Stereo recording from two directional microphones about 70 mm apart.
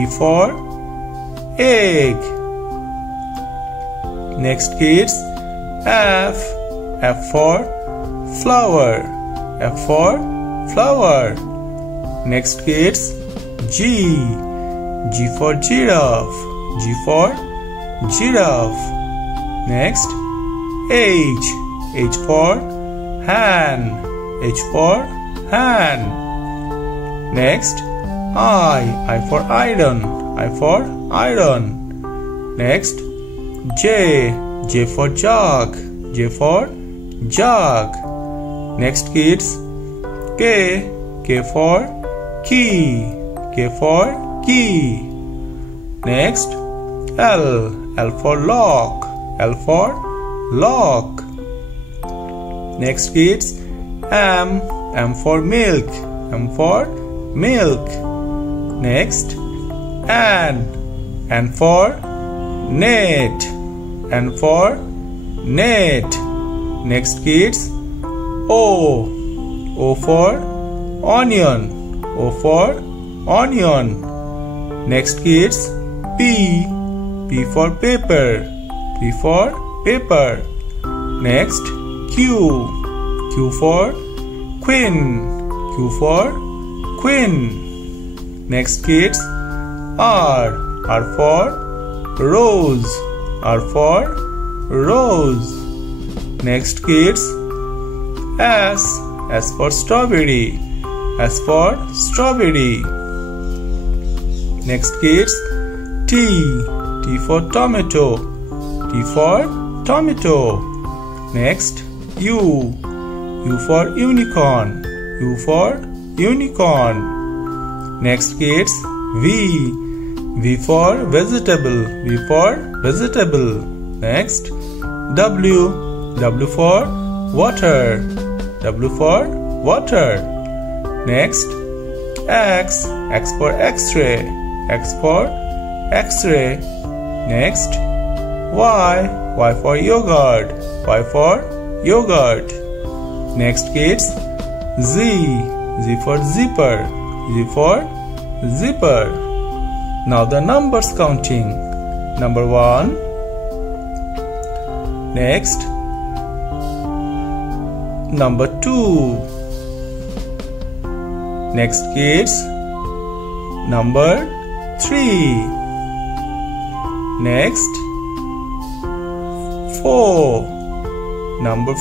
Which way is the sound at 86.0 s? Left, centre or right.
Left.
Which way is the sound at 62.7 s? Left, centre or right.
Left.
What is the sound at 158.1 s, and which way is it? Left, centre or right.
Speech, centre.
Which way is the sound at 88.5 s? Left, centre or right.
Left.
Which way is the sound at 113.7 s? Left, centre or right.
Left.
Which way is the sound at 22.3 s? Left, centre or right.
Left.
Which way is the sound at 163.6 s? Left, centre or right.
Centre.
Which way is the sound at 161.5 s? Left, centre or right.
Left.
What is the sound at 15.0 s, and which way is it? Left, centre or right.
Speech, left.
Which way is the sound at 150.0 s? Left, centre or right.
Left.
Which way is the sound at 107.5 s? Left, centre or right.
Left.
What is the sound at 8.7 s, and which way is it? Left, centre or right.
Speech, left.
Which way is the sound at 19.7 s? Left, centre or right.
Left.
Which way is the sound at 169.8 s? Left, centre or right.
Left.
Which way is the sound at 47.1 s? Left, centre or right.
Left.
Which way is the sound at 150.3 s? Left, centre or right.
Left.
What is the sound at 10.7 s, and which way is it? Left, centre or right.
Speech, left.